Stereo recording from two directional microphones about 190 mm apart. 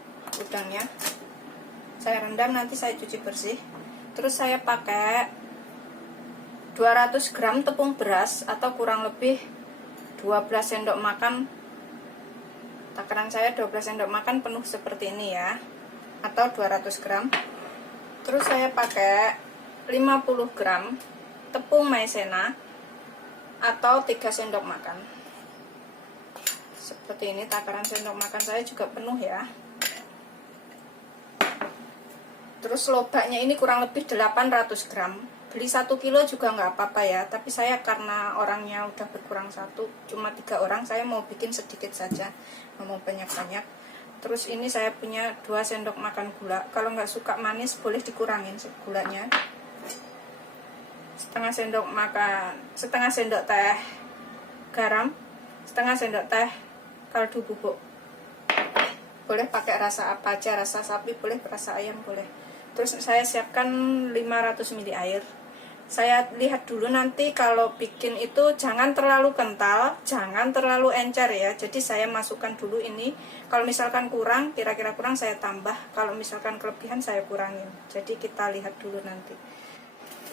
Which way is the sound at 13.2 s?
20° left (ahead or behind).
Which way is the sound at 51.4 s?
10° left (ahead or behind).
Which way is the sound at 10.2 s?
10° left (ahead or behind).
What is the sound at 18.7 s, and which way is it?
A woman's voice, 15° left (ahead or behind).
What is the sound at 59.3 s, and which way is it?
Speech, 20° left (ahead or behind).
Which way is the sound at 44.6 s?
15° left (ahead or behind).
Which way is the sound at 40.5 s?
20° left (ahead or behind).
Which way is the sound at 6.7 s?
10° left (ahead or behind).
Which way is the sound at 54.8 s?
15° left (ahead or behind).